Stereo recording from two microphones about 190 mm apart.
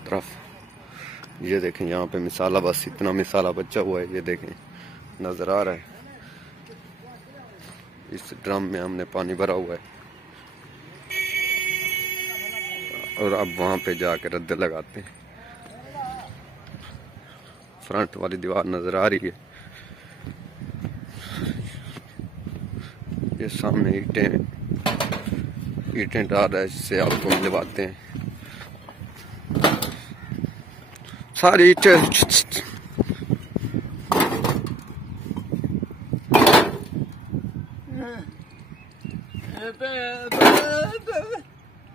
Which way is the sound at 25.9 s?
Centre (ahead or behind).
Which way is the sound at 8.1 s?
Centre (ahead or behind).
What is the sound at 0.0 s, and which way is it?
Speech, centre (ahead or behind).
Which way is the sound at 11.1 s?
60° left (ahead or behind).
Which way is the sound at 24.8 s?
25° left (ahead or behind).